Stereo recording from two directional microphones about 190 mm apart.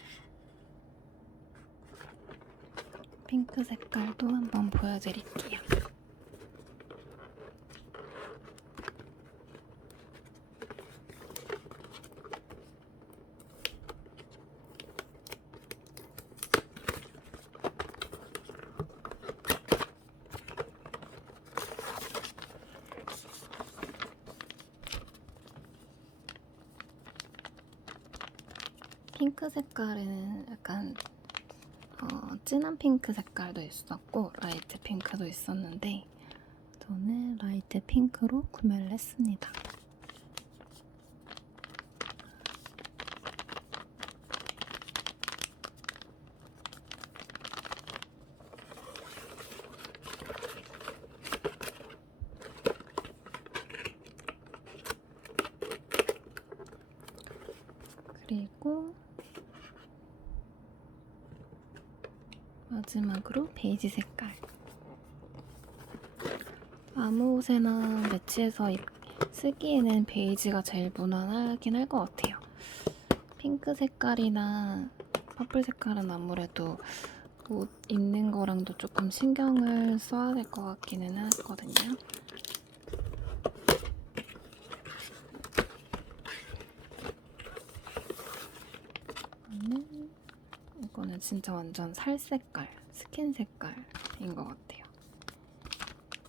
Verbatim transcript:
핑크 색깔도 한번 보여드릴게요. 핑크 색깔에는 약간 어, 진한 핑크 색깔도 있었고 라이트 핑크도 있었는데 저는 라이트 핑크로 구매를 했습니다. 그리고 마지막으로 베이지 색깔. 아무 옷에나 매치해서 쓰기에는 베이지가 제일 무난하긴 할 것 같아요. 핑크 색깔이나 퍼플 색깔은 아무래도 옷 입는 거랑도 조금 신경을 써야 될 것 같기는 했거든요. 이거는 진짜 완전 살 색깔, 스킨 색깔인 것 같아요.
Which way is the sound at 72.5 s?
30° right (ahead or behind).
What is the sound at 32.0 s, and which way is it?
Speech, 25° right (ahead or behind).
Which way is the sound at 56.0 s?
5° right (ahead or behind).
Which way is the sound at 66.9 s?
35° right (ahead or behind).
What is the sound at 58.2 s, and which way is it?
A woman's voice, 30° right (ahead or behind).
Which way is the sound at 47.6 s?
15° left (ahead or behind).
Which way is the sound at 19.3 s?
20° left (ahead or behind).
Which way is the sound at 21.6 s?
15° left (ahead or behind).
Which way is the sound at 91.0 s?
30° right (ahead or behind).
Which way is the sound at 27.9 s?
20° left (ahead or behind).